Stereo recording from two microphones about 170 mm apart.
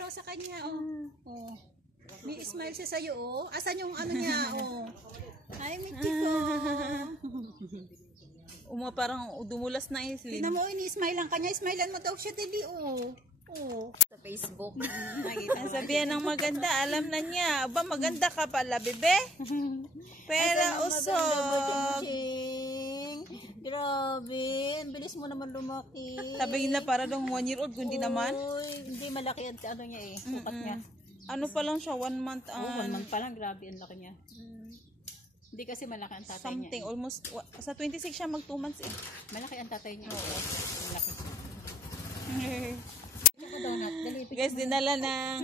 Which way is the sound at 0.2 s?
70° right (ahead or behind).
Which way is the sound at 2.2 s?
65° right (ahead or behind).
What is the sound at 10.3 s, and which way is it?
A woman's voice, 50° right (ahead or behind).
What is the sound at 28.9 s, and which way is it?
Speech, 35° left (ahead or behind).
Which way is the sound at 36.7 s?
Centre (ahead or behind).